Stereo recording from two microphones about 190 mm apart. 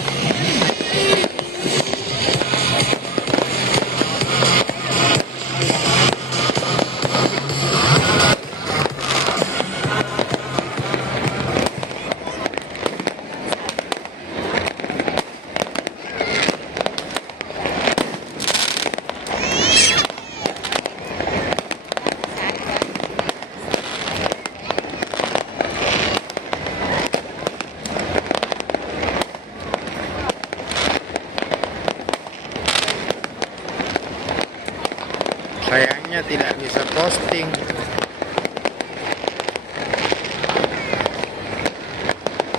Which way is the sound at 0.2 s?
55° left (ahead or behind).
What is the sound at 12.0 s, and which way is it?
Fireworks, 50° left (ahead or behind).